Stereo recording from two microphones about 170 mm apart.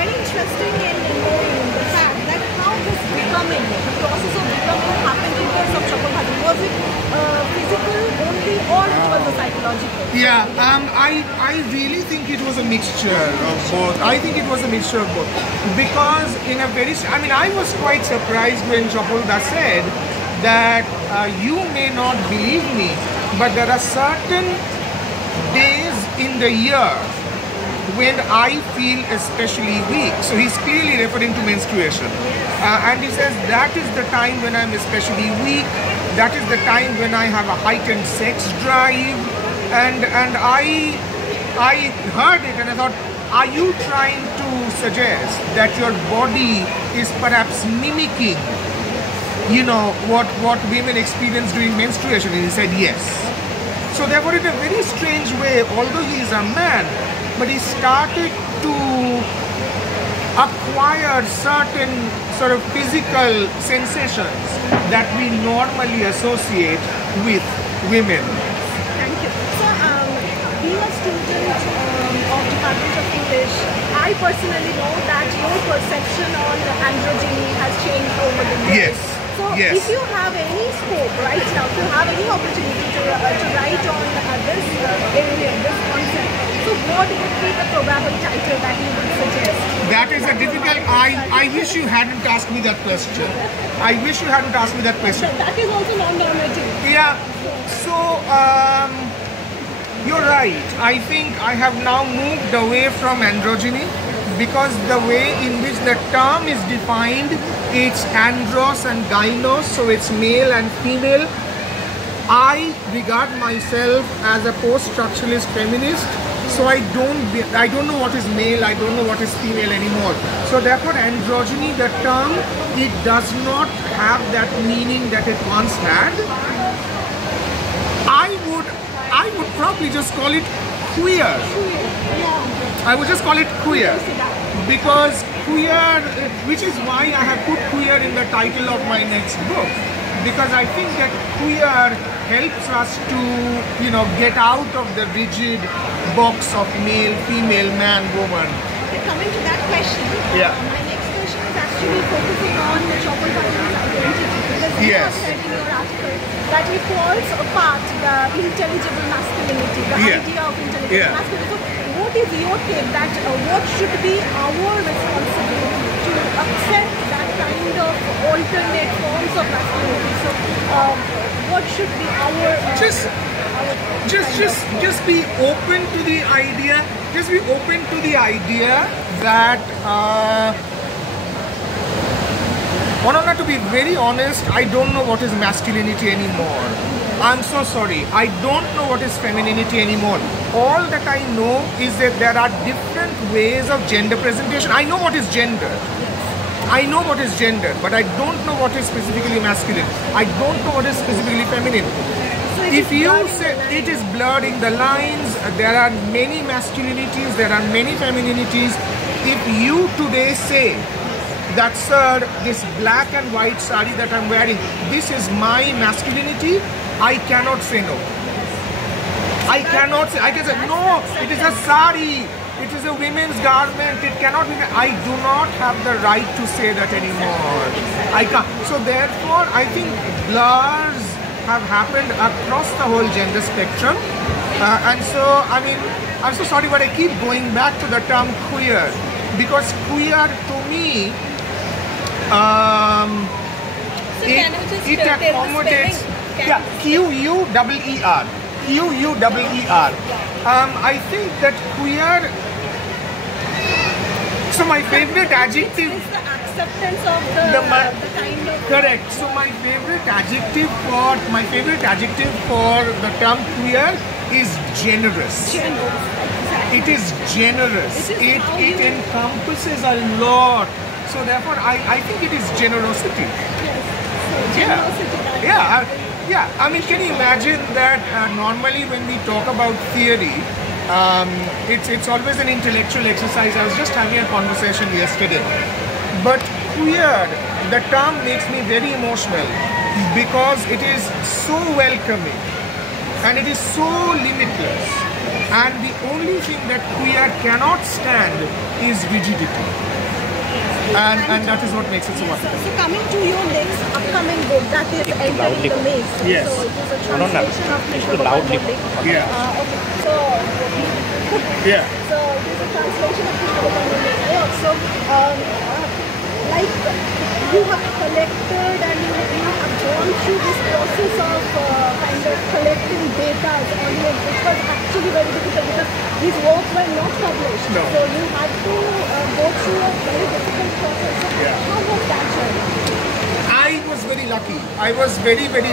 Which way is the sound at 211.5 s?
20° right (ahead or behind).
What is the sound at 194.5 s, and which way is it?
Speech, 5° right (ahead or behind).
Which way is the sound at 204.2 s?
5° right (ahead or behind).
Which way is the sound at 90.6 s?
60° right (ahead or behind).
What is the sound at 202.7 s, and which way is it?
Speech, 10° right (ahead or behind).